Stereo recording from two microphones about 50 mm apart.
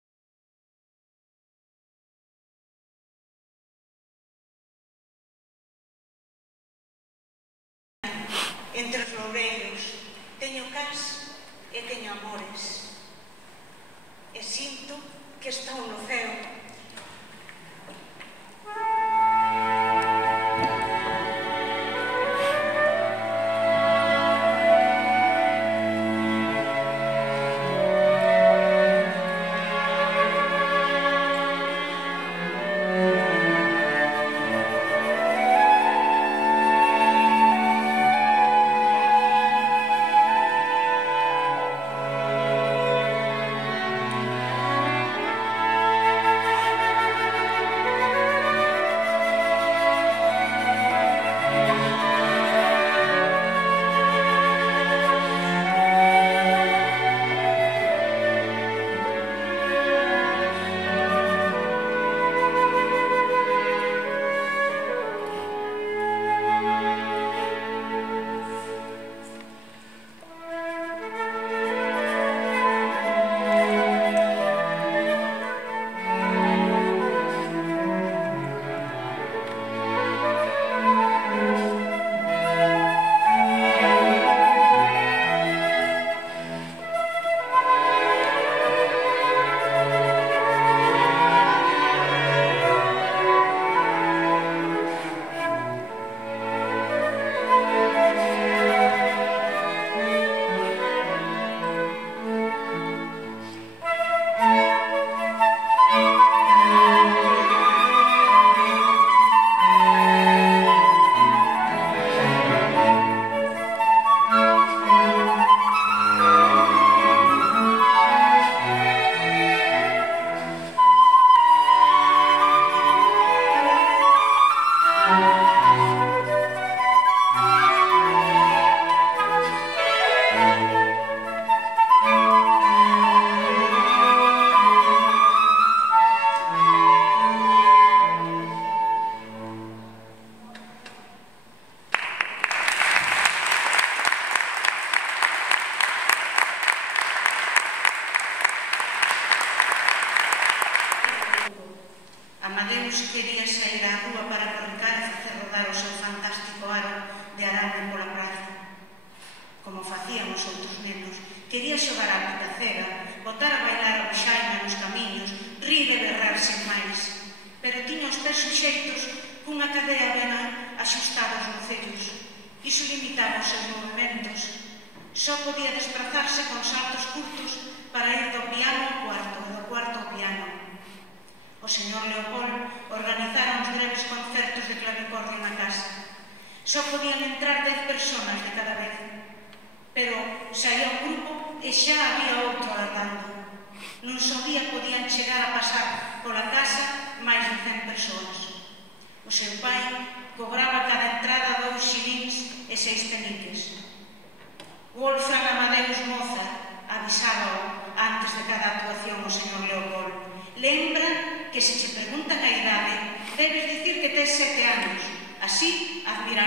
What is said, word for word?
Entre os loureiros teño cas e teño amores, e sinto que estou no ceo. Amadeus quería sair á rúa para brincar e facer rodar o seu fantástico aro de arame pola praza, como facían os outros nenos. Quería xogar á pitacera, botar a bailar a bexaina nos camiños, rir e berrar sen máis, pero tiña os pés suxeitos cunha cadea ben axustados nos cellos. Iso limitaba os seus movimentos. Só podía desplazarse con saltos curtos para ir do piano ao cuarto e do cuarto ao piano. O señor Leopold organizara uns breves concertos de clavicordio na casa. Só podían entrar dez personas de cada vez, pero saía un grupo e xa había outro agardando. Nun só día podían chegar a pasar pola casa máis de cen persoas. O seu pai cobraba cada entrada dous xilins e seis peniques. Wolfgang Amadeus Mozart avisaba antes de cada actuación o señor Leopold: lembra que se che preguntan a idade, debes dicir que tes sete anos, así admirar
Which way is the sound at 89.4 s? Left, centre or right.
Centre.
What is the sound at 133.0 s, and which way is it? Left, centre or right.
Music, centre.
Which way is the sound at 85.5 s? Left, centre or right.
Centre.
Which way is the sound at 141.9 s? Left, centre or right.
Left.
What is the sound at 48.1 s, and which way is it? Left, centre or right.
Music, centre.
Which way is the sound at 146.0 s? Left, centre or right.
Left.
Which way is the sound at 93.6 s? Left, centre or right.
Centre.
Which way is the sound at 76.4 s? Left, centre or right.
Centre.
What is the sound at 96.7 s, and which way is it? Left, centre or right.
Music, centre.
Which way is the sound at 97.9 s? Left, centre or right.
Centre.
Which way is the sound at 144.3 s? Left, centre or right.
Left.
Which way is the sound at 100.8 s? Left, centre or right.
Centre.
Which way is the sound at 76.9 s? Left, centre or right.
Centre.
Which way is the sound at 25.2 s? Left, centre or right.
Left.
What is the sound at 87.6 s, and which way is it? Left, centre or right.
Music, centre.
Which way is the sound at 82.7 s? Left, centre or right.
Centre.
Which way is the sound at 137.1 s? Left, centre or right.
Centre.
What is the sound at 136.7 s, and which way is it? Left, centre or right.
Flute, centre.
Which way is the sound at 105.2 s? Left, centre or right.
Centre.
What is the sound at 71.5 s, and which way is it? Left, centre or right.
Music, centre.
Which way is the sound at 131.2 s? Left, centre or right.
Centre.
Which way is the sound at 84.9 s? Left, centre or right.
Centre.